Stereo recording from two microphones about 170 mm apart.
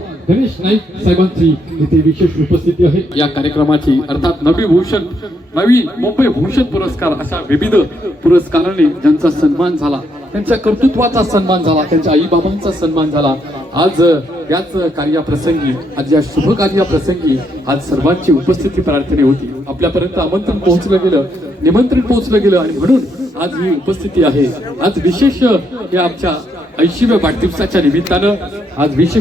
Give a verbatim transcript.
गणेश नाईक साहेबांची इथे विशेष उपस्थिती आहे या कार्यक्रमाची, अर्थात नवी भूषण नवी मुंबई भूषण पुरस्कार अशा विविध पुरस्काराने ज्यांचा सन्मान झाला, त्यांच्या कर्तृत्वाचा सन्मान झाला, त्यांच्या आई बाबांचा सन्मान झाला. आज याच कार्याप्रसंगी, आज या शुभ कार्याप्रसंगी आज सर्वांची उपस्थिती प्रार्थने होती. आपल्यापर्यंत आमंत्रण पोहोचलं गेलं, निमंत्रण पोहोचलं गेलं आणि म्हणून आज ही उपस्थिती आहे. आज विशेष हे आमच्या ऐंशीव्या वाढदिवसाच्या निमित्तानं आज विशेष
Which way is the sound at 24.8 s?
15° right (ahead or behind).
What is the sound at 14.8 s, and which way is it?
Speech, 20° right (ahead or behind).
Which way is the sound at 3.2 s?
35° left (ahead or behind).